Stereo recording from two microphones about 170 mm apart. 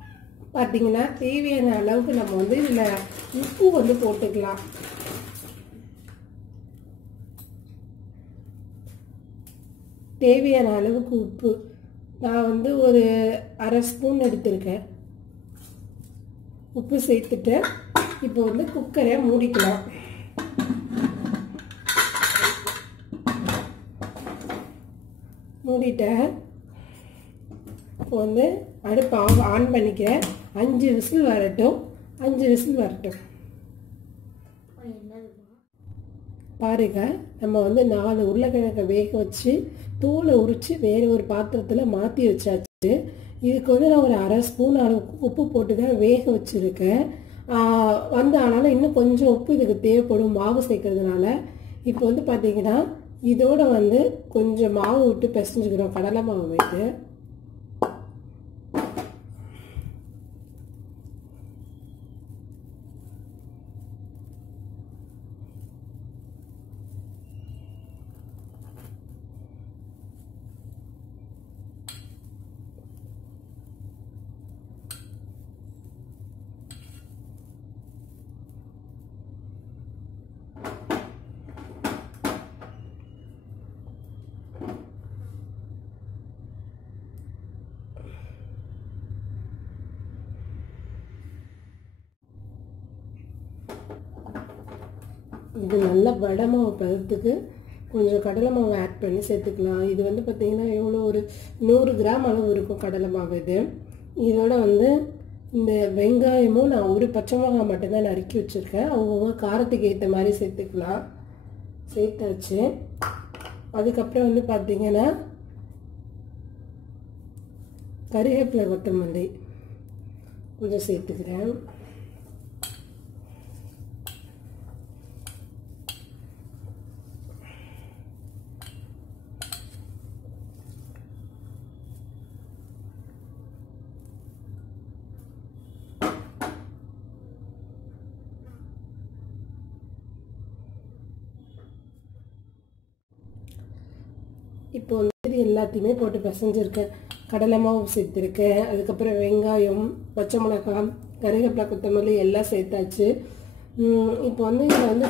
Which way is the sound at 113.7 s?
35° left (ahead or behind).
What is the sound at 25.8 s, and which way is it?
A woman's voice, 45° left (ahead or behind).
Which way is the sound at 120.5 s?
30° left (ahead or behind).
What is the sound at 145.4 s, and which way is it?
Speech, 30° left (ahead or behind).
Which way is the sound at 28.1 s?
35° left (ahead or behind).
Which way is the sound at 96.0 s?
30° left (ahead or behind).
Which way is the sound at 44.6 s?
35° left (ahead or behind).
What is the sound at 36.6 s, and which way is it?
A woman's voice, 40° left (ahead or behind).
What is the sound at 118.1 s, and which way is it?
A woman's voice, 35° left (ahead or behind).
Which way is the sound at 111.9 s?
30° left (ahead or behind).